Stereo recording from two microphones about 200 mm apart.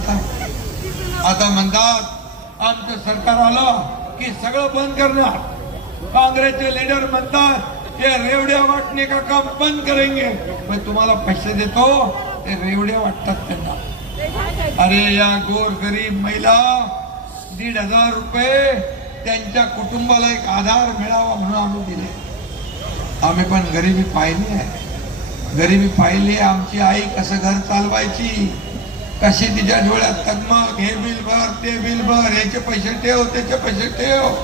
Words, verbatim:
आता म्हणतात आमचं सरकार आलं की सगळं बंद करणार. काँग्रेसचे लीडर म्हणतात हे रेवड्या वाटणे का काम बंद करेंगे. पण तुम्हाला पैसे देतो ते रेवड्या वाटतात त्यांना. अरे या गोर गरीब महिला दीड हजार रुपये त्यांच्या कुटुंबाला एक आधार मिळावा म्हणून आम्ही दिले. आम्ही पण गरिबी पाहिली आहे, गरिबी पाहिली. आमची आई कसं घर चालवायची, कशी तिच्या डोळ्यात तगमग, हे बिल भर ते बिल भर, याचे पैसे ठेव त्याचे पैसे ठेव.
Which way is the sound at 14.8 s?
40° right (ahead or behind).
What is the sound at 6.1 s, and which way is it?
Speech, 40° right (ahead or behind).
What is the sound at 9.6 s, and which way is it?
Speech, 40° right (ahead or behind).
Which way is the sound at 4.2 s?
40° right (ahead or behind).